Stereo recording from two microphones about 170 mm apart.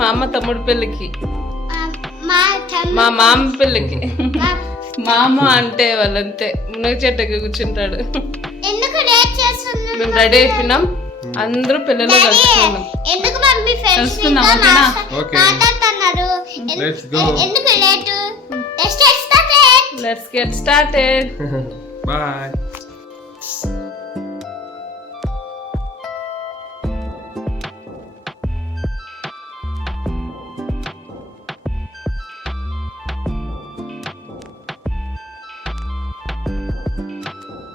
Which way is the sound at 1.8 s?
25° right (ahead or behind).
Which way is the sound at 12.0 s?
30° right (ahead or behind).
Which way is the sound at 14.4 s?
25° right (ahead or behind).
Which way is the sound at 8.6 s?
25° right (ahead or behind).